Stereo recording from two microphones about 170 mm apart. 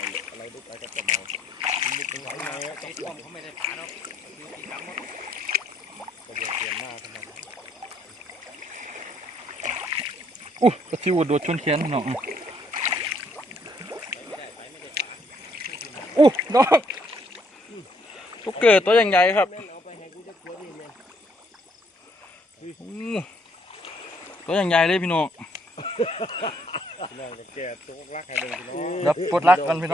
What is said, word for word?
อะไรได้ใจก็จะเมามีตรงไหนแล้วไอ้ต้อมเขาไม่ได้ผ่าหรอกมีกิจกรรมหมดก็จะเปลี่ยนหน้าทำไมอู้กระชิวโดดชนแขนหน่อยอู้น้องตุ๊กเกิดตัวใหญ่ๆครับตัวใหญ่ๆเลยพี่น้องรับปลดรักกันพี่น้อง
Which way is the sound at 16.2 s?
20° right (ahead or behind).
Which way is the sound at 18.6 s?
10° left (ahead or behind).